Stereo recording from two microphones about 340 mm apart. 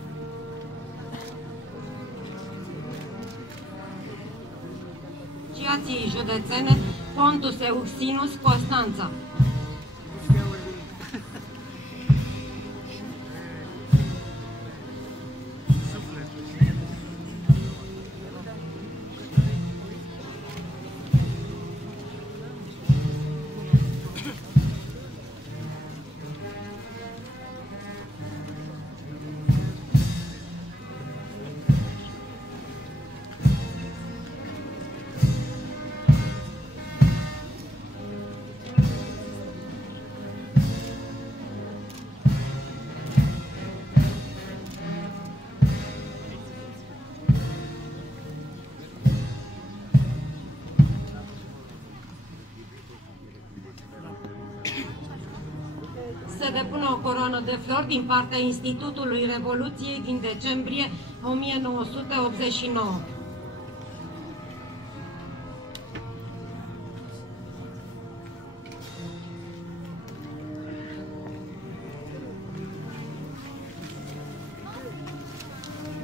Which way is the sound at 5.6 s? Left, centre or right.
Centre.